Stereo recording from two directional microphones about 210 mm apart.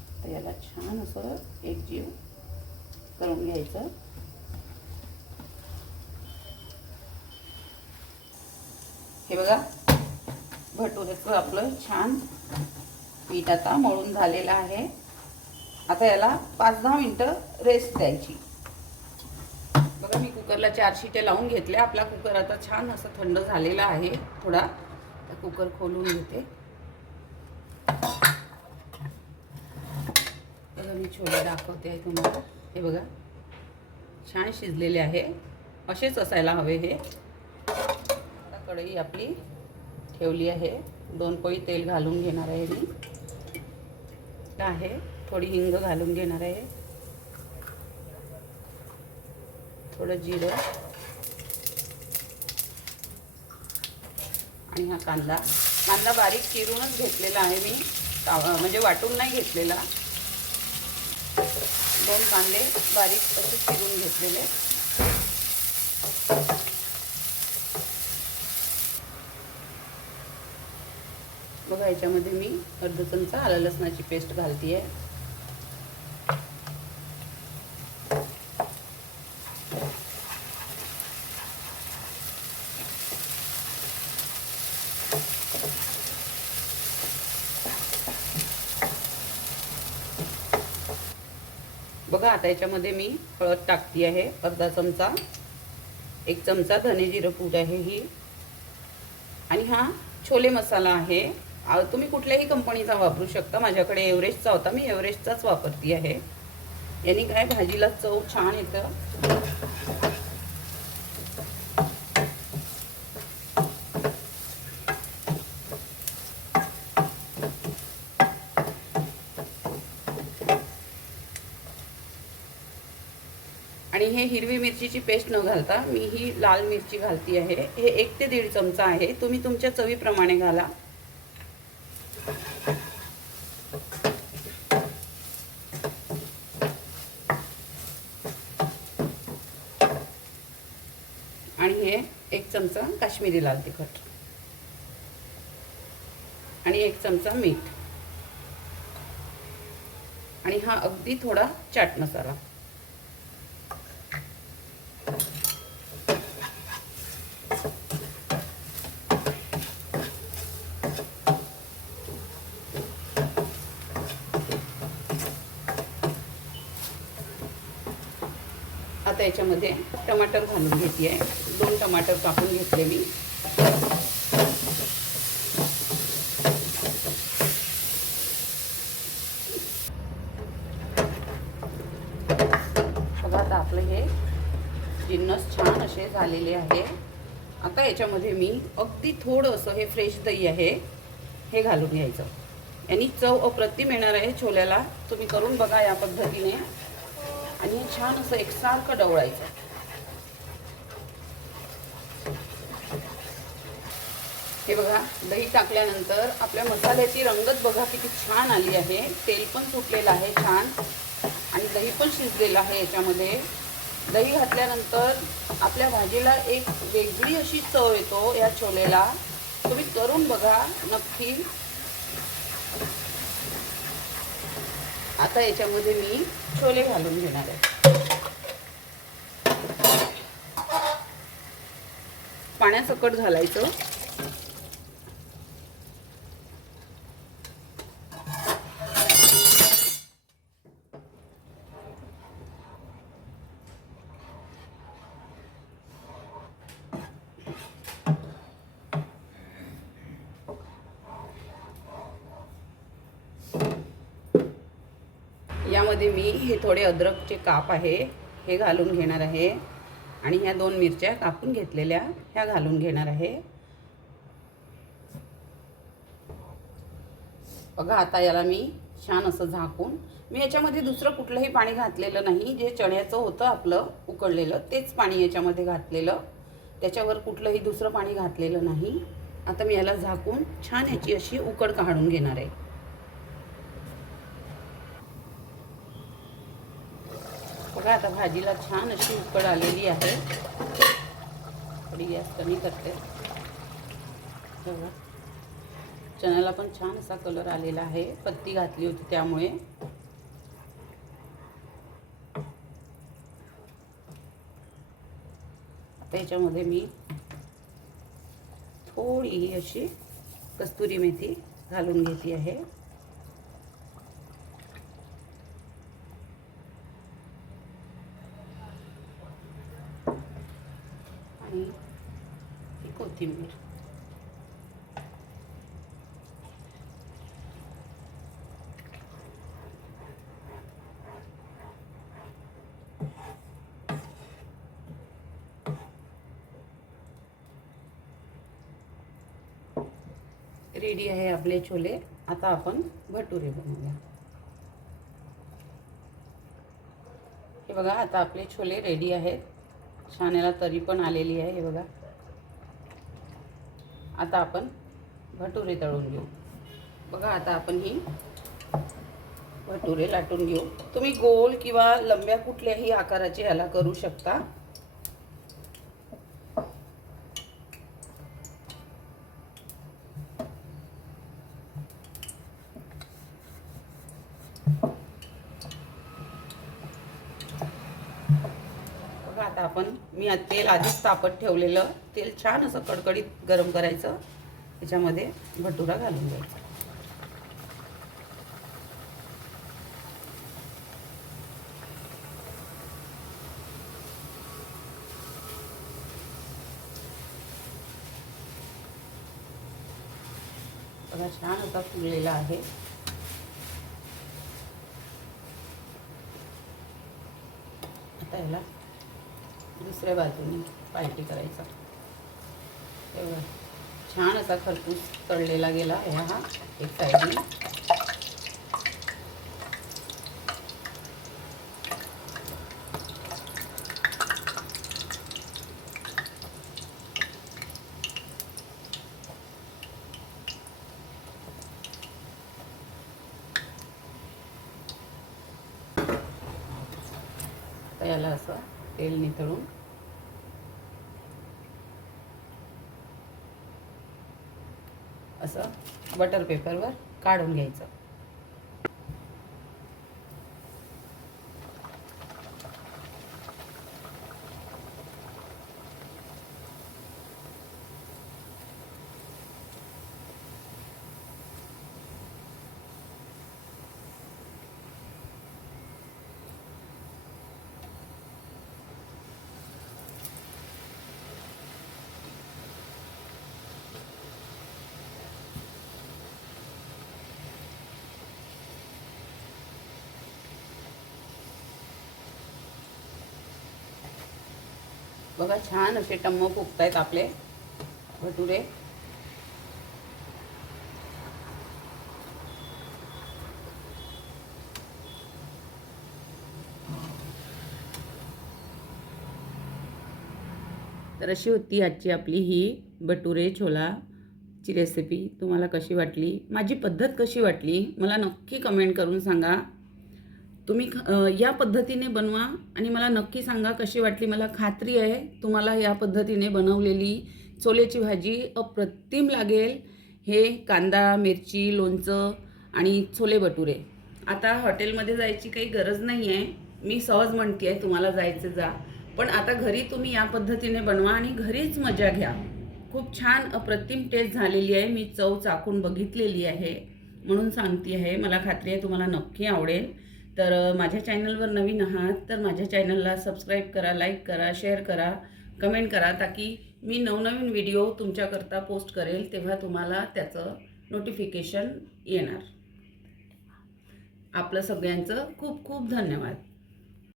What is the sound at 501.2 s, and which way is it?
Speech, 60° right (ahead or behind).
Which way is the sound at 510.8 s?
60° right (ahead or behind).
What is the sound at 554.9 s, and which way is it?
A woman's voice, 60° right (ahead or behind).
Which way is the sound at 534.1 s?
60° right (ahead or behind).